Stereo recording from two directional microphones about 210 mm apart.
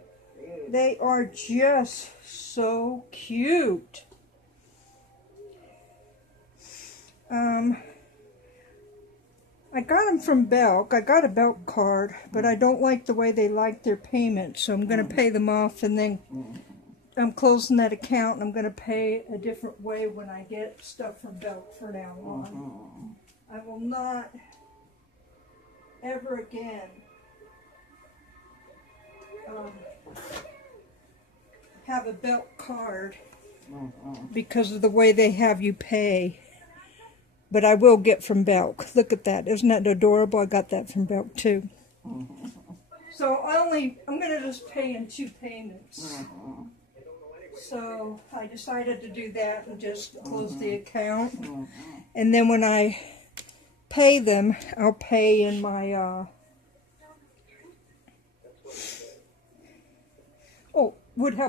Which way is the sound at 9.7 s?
45° left (ahead or behind).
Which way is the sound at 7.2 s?
45° left (ahead or behind).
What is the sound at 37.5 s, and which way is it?
Speech, 30° left (ahead or behind).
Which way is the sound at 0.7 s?
40° left (ahead or behind).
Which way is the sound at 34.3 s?
50° left (ahead or behind).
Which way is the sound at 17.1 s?
50° left (ahead or behind).